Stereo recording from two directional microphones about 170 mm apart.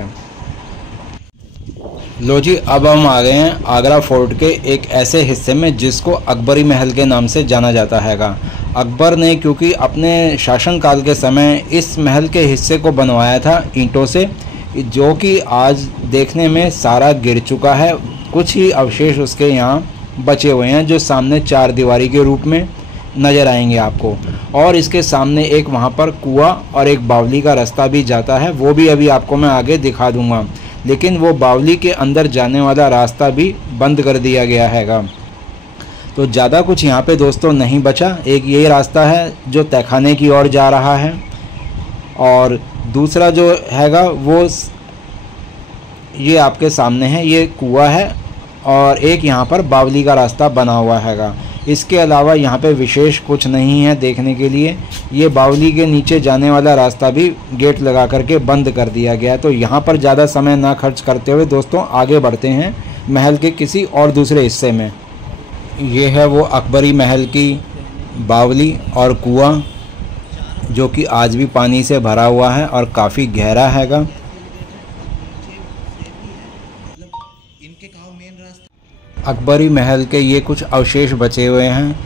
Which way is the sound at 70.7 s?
15° left (ahead or behind).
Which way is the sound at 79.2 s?
20° left (ahead or behind).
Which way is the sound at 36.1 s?
20° left (ahead or behind).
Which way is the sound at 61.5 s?
20° left (ahead or behind).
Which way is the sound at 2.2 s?
15° left (ahead or behind).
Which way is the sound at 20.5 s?
15° left (ahead or behind).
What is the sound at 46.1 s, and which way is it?
A man's voice, 20° left (ahead or behind).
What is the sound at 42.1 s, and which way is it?
A man's voice, 20° left (ahead or behind).